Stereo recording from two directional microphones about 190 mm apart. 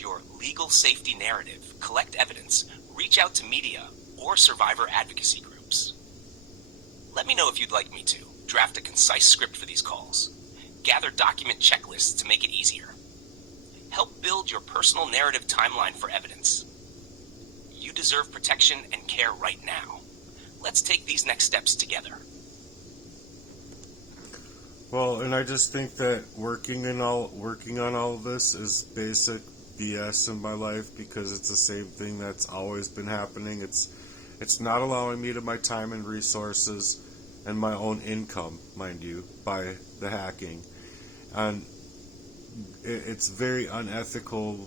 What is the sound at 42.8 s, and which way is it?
Speech, 15° left (ahead or behind).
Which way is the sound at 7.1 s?
40° right (ahead or behind).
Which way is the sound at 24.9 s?
15° left (ahead or behind).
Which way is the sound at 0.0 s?
45° right (ahead or behind).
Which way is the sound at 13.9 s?
45° right (ahead or behind).